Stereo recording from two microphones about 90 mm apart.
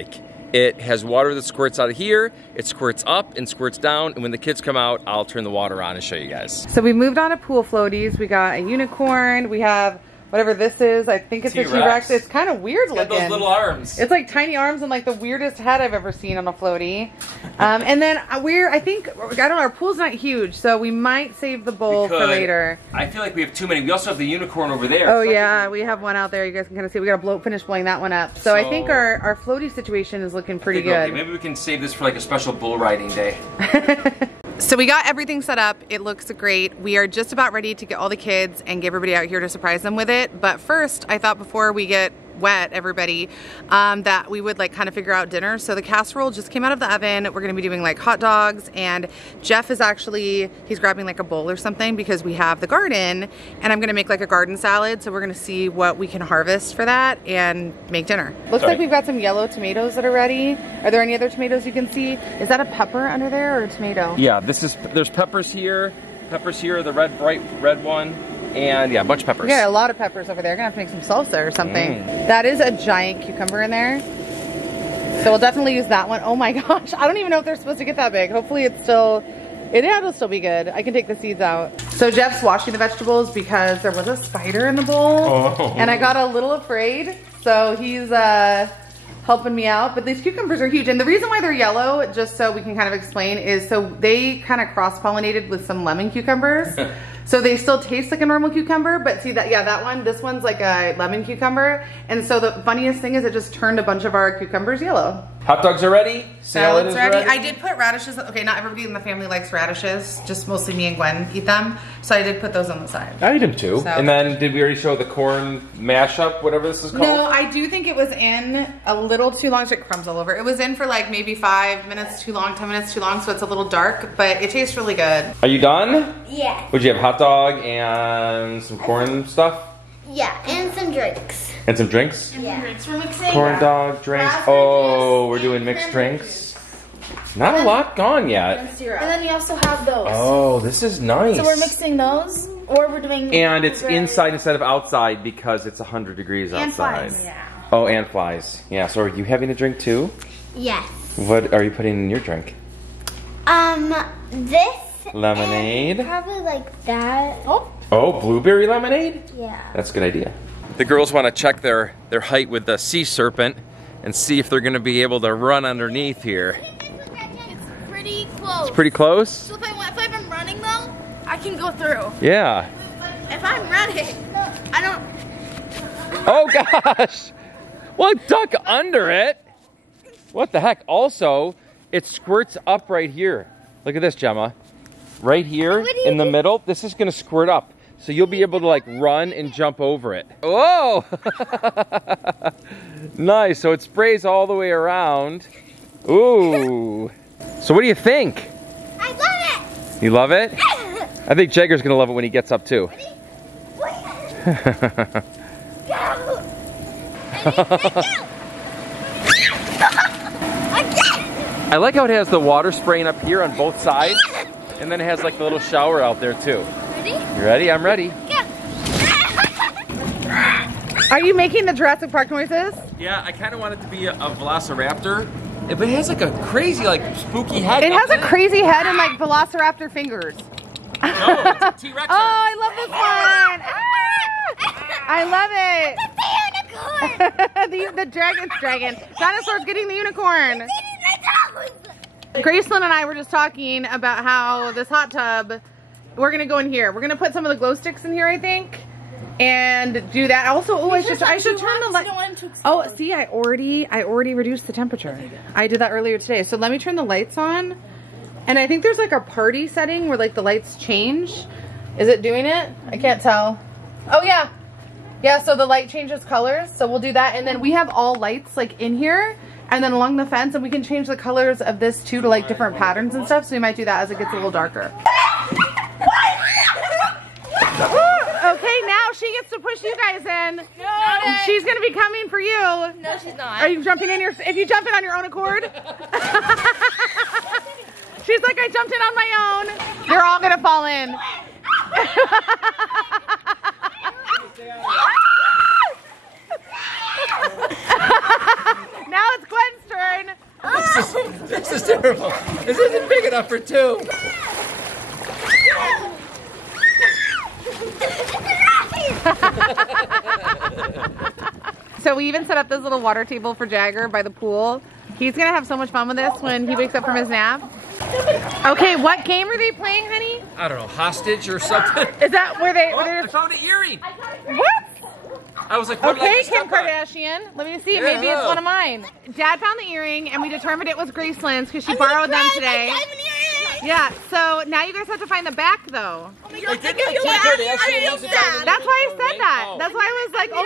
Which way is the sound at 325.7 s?
5° right (ahead or behind).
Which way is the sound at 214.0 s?
10° right (ahead or behind).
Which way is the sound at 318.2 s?
15° right (ahead or behind).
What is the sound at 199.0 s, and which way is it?
Children playing, 5° left (ahead or behind).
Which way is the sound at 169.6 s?
10° right (ahead or behind).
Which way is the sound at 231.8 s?
5° right (ahead or behind).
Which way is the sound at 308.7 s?
15° right (ahead or behind).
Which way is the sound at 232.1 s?
10° left (ahead or behind).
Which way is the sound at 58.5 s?
20° left (ahead or behind).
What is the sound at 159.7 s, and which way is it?
Speech, 20° left (ahead or behind).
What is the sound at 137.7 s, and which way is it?
Speech, 15° left (ahead or behind).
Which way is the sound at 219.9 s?
20° left (ahead or behind).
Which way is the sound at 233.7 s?
5° right (ahead or behind).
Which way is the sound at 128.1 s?
20° left (ahead or behind).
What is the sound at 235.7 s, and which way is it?
Giggle, 10° right (ahead or behind).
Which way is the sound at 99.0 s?
20° right (ahead or behind).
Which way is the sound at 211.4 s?
20° left (ahead or behind).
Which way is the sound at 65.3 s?
25° left (ahead or behind).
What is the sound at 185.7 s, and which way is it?
Speech, 20° right (ahead or behind).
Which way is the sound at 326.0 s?
20° right (ahead or behind).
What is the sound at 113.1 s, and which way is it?
A woman's voice, 25° left (ahead or behind).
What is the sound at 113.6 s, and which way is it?
Speech, 15° left (ahead or behind).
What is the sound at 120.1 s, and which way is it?
A woman's voice, 20° right (ahead or behind).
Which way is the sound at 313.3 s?
20° right (ahead or behind).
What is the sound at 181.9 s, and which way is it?
Speech, 15° right (ahead or behind).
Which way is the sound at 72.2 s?
15° left (ahead or behind).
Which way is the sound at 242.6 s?
10° right (ahead or behind).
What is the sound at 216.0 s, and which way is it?
Speech, 20° right (ahead or behind).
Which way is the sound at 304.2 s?
20° right (ahead or behind).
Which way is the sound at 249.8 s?
20° right (ahead or behind).